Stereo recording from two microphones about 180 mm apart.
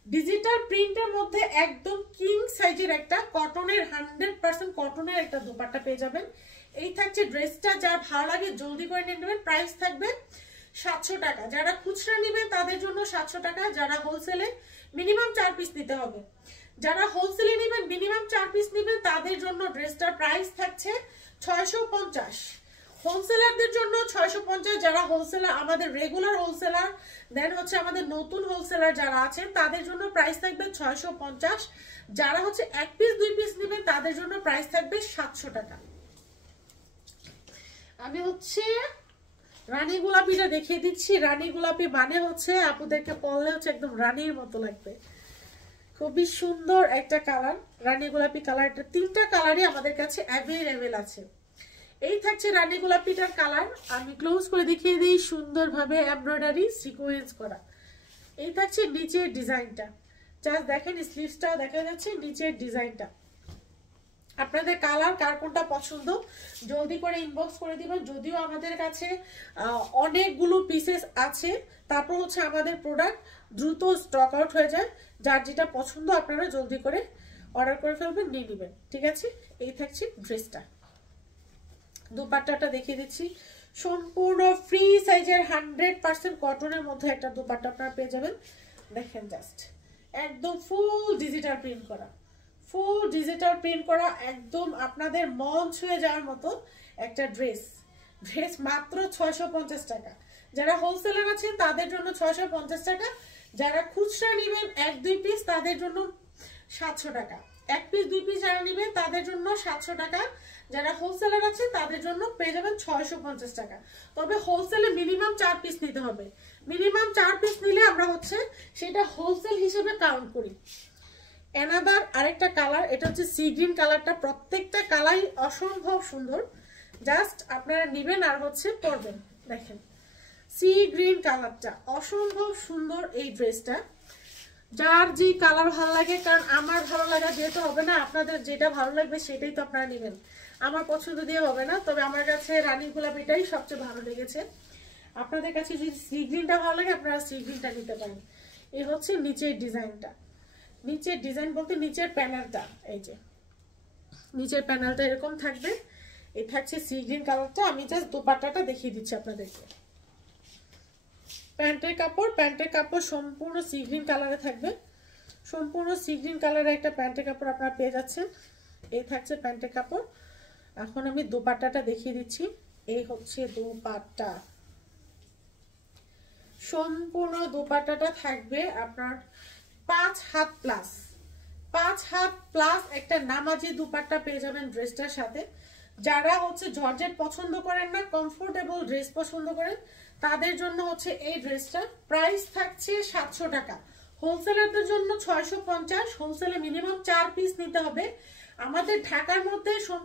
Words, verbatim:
Digital প্রিন্টের মধ্যে একদম কিং সাইজের একটা কটনের হান্ড্রেড পার্সেন্ট কটনের একটা দোপাট্টা পেয়ে যাবেন। এই থাকছে ড্রেসটা, যা ভালো লাগে জলদি করে নিয়ে নেবেন। প্রাইস থাকবে সাতশো টাকা। যারা খুচরা নেবেন তাদের জন্য সাতশো টাকা, যারা হোলসেলে মিনিমাম চার পিস নিতে হবে। যারা হোলসেলে নেবেন মিনিমাম চার পিস নেবেন তাদের জন্য ড্রেসটার প্রাইস থাকছে ছয়শো পঞ্চাশ। হোলসেলারদের জন্য ছয়শো পঞ্চাশ। যারা হোলসেলার আমাদের রেগুলার হোলসেলার দেন হচ্ছে আমাদের নতুন হোলসেলার যারা আছেন তাদের জন্য প্রাইস থাকবে ছয়শো পঞ্চাশ। যারা হচ্ছে এক পিস দুই পিস নেবেন তাদের জন্য প্রাইস থাকবে সাতশো টাকা। আমি হচ্ছে রানী গোলাপিটা দেখিয়ে দিচ্ছি। রানী গোলাপি মানে হচ্ছে আপুদেরকে পরলে হচ্ছে একদম রানীর মতো লাগবে। খুবই সুন্দর একটা কালার রানী গোলাপি কালারটা। তিনটা কালারই আমাদের কাছে অ্যাভেলেবেল আছে। এই থাকছে রানী গোলাপিটার কালার। আমি ক্লোজ করে দেখিয়ে দিই, সুন্দরভাবে এমব্রয়ডারি সিকোয়েন্স করা। এই থাকছে নিচের ডিজাইনটা, জাস্ট দেখেন স্লিভসটাও দেখা যাচ্ছে, নিচের ডিজাইনটা। আপনাদের কালার কার কোনটা পছন্দ জলদি করে ইনবক্স করে দিবেন। যদিও আমাদের কাছে অনেকগুলো পিসেস আছে, তারপর হচ্ছে আমাদের প্রোডাক্ট দ্রুত স্টক আউট হয়ে যায়। যার যেটা পছন্দ আপনারা জলদি করে অর্ডার করে ফেলবেন, নিয়ে নেবেন। ঠিক আছে, এই থাকছে ড্রেসটা। দুপাট্টাটা দেখিয়ে দিচ্ছি, সম্পূর্ণ ফ্রি সাইজের হান্ড্রেড পার্সেন্ট কটনের মধ্যে একটা দুপাট্টা আপনারা পেয়ে যাবেন। দেখেন জাস্ট একদম ফুল ডিজিটাল প্রিন্ট করা, ফুল ডিজিটাল প্রিন্ট করা, একদম আপনাদের মন ছুঁয়ে যাওয়ার মতো একটা ড্রেস। ড্রেস মাত্র ছয়শো পঞ্চাশ টাকা। যারা হোলসেলার আছেন তাদের জন্য ছয়শো পঞ্চাশ টাকা। যারা খুচরা নেবেন এক দুই পিস তাদের জন্য সাতশো টাকা। এক পিস দুই পিস যারা নেবেন তাদের জন্য সাতশো টাকা। যারা হোলসেলার আছে তাদের জন্য পেয়ে যাবেন ছয়শো পঞ্চাশ টাকা। তবে হোলসেলে মিনিমাম চার পিস নিতে হবে। মিনিমাম চার পিস নিলে আমরা হচ্ছে সেটা হোলসেল হিসেবে কাউন্ট করি। অ্যানাদার আরেকটা কালার, এটা হচ্ছে সি গ্রিন কালারটা। প্রত্যেকটা কালারই অসম্ভব সুন্দর, জাস্ট আপনারা নেবেন আর হচ্ছে পরবেন। দেখেন সি গ্রিন কালারটা অসম্ভব সুন্দর। এই ড্রেসটা যার যে কালার ভালো লাগে, কারণ আমার ভালো লাগা যেহেতু হবে না, আপনাদের যেটা ভালো লাগবে সেটাই তো আপনারা নেবেন। আমার পছন্দ দিয়ে হবে না। তবে আমার কাছে রানী গোলাপিটাই সবচেয়ে ভালো লেগেছে। আপনাদের কাছে যদি সি গ্রিনটা ভালো লাগে আপনারা সি গ্রিনটা নিতে পারেন। এই হচ্ছে নিচের ডিজাইনটা। নিচের ডিজাইন বলতে নিচের প্যানেলটা, এই যে নিচের প্যানেলটা এরকম থাকবে। এই থাকছে সি গ্রিন কালারটা। আমি জাস্ট দোপাট্টাটা দেখিয়ে দিচ্ছি আপনাদেরকে। প্যান্টের কাপড়, প্যান্টের কাপড় সম্পূর্ণ সি গ্রিন কালারে থাকবে। সম্পূর্ণ সি গ্রিন কালারের একটা প্যান্টের কাপড় আপনারা পেয়ে যাচ্ছেন। এই থাকছে প্যান্টের কাপড়। এখন আমি দোপাট্টাটা দেখিয়ে দিচ্ছি। এই হচ্ছে দোপাট্টা। সম্পূর্ণ দোপাট্টাটা থাকবে আপনার পাঁচ হাত প্লাস, পাঁচ হাত প্লাস একটা নামাজি দুপাট্টা পেয়ে যাবেন ড্রেসটার সাথে। যারা হচ্ছে জর্জেট পছন্দ করেন না, কমফোর্টেবল ড্রেস পছন্দ করেন, তাদের জন্য হচ্ছে এই ড্রেসটা। প্রাইস থাকছে সাতশো টাকা। হোলসেলারদের জন্য ছয়শো পঞ্চাশ। হোলসেলে মিনিমাম চার পিস নিতে হবে। আমাদের ঢাকার মধ্যে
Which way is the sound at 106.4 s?
15° left (ahead or behind).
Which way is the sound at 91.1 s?
15° left (ahead or behind).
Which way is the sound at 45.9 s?
15° left (ahead or behind).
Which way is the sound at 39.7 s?
15° left (ahead or behind).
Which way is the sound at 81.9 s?
20° left (ahead or behind).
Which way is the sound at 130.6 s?
20° left (ahead or behind).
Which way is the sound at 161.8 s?
20° left (ahead or behind).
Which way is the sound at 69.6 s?
20° left (ahead or behind).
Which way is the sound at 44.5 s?
20° left (ahead or behind).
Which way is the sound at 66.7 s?
5° left (ahead or behind).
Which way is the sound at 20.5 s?
15° left (ahead or behind).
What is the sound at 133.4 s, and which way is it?
Speech, 15° left (ahead or behind).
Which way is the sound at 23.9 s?
15° left (ahead or behind).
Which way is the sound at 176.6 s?
20° left (ahead or behind).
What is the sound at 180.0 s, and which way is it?
Speech, 15° left (ahead or behind).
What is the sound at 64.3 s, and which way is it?
A woman's voice, 20° left (ahead or behind).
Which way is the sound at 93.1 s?
15° left (ahead or behind).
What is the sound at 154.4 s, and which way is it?
A woman's voice, 20° left (ahead or behind).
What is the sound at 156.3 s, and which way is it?
A woman's voice, 15° left (ahead or behind).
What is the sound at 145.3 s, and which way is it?
Speech, 10° left (ahead or behind).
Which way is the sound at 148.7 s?
20° left (ahead or behind).